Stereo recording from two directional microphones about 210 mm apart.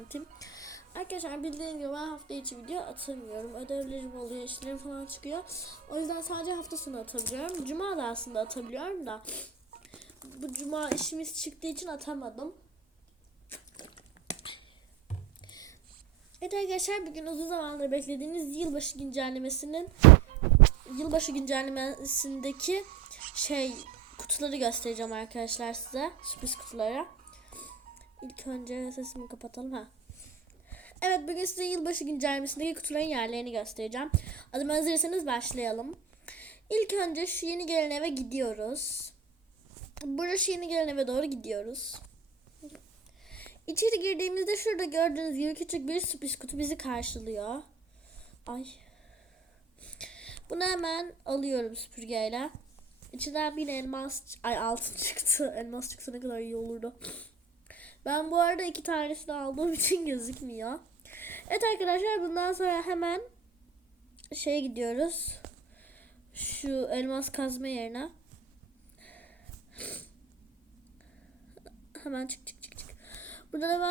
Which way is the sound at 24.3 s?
5° left (ahead or behind).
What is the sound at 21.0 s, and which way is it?
A woman's voice, 5° left (ahead or behind).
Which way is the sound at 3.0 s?
25° right (ahead or behind).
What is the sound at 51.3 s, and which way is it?
A woman's voice, 5° left (ahead or behind).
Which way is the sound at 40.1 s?
5° left (ahead or behind).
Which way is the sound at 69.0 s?
5° left (ahead or behind).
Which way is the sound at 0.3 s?
15° left (ahead or behind).